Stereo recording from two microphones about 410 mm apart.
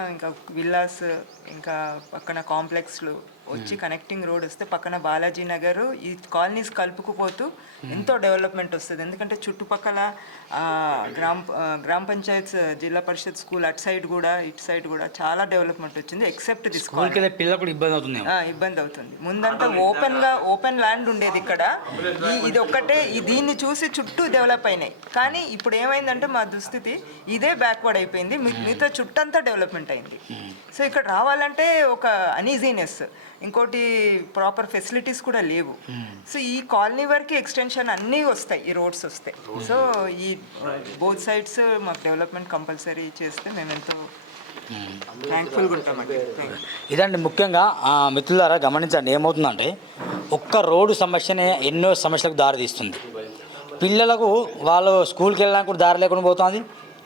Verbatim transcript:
ఇంకా విల్లాస్ ఇంకా పక్కన కాంప్లెక్స్లు వచ్చి కనెక్టింగ్ రోడ్ వస్తే పక్కన బాలాజీ నగర్ ఈ కాలనీస్ కలుపుకుపోతూ ఎంతో డెవలప్మెంట్ వస్తుంది. ఎందుకంటే చుట్టుపక్కల గ్రామ గ్రామ పంచాయత్ జిల్లా పరిషత్ స్కూల్ అటు సైడ్ కూడా ఇటు సైడ్ కూడా చాలా డెవలప్మెంట్ వచ్చింది. ఎక్సెప్ట్ దిస్ ఇబ్బంది అవుతుంది ఇబ్బంది అవుతుంది ముందంతా ఓపెన్ గా ఓపెన్ ల్యాండ్ ఉండేది ఇక్కడ. ఇది ఒక్కటే దీన్ని చూసి చుట్టూ డెవలప్ అయినాయి. కానీ ఇప్పుడు ఏమైందంటే మా దుస్థితి ఇదే బ్యాక్వర్డ్ అయిపోయింది. మిగతా చుట్టంతా డెవలప్మెంట్ అయింది. సో ఇక్కడ రావాలంటే ఒక అనీజీనెస్, ఇంకోటి ప్రాపర్ ఫెసిలిటీస్ కూడా లేవు. సో ఈ కాలనీ వరకు ఎక్స్టెన్షన్ అన్నీ వస్తాయి, ఈ రోడ్స్ వస్తాయి. సో ఈ బోత్ సైడ్స్ మాకు డెవలప్మెంట్ కంపల్సరీ చేస్తే మేము ఎంతో థ్యాంక్ఫుల్గా ఉంటామండి. ఇదండి ముఖ్యంగా మిత్రులారా గమనించండి, ఏమవుతుందంటే ఒక్క రోడ్డు సమస్యనే ఎన్నో సమస్యలకు దారితీస్తుంది. పిల్లలకు వాళ్ళు స్కూల్కి వెళ్ళడానికి కూడా దారి లేకుండా పోతుంది.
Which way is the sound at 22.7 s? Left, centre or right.
Left.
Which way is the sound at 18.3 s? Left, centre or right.
Left.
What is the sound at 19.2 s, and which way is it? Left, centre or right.
Speech, left.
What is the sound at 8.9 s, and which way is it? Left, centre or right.
A woman's voice, left.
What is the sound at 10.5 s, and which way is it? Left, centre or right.
Speech, left.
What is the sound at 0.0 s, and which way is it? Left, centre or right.
A woman's voice, left.